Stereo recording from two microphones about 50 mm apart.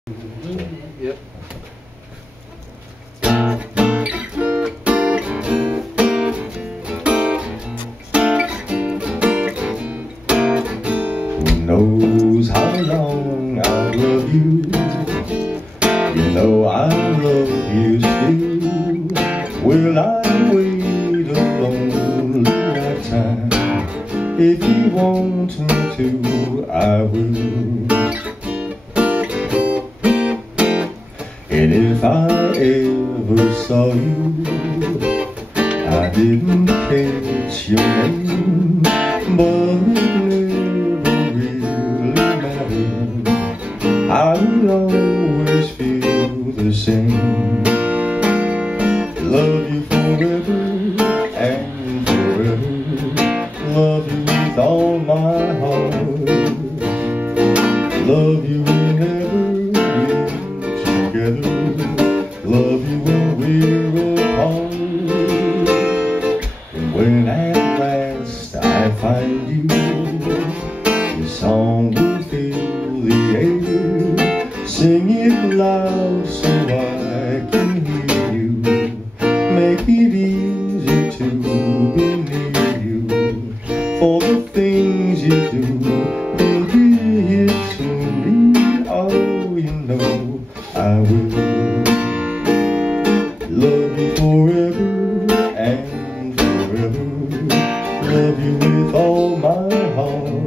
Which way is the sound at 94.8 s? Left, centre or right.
Centre.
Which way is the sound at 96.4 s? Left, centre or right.
Right.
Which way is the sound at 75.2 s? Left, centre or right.
Right.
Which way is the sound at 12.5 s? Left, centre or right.
Right.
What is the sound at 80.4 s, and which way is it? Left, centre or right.
Music, right.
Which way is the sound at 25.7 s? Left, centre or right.
Right.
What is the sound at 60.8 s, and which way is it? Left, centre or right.
Music, right.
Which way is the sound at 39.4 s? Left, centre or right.
Centre.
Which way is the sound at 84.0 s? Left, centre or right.
Centre.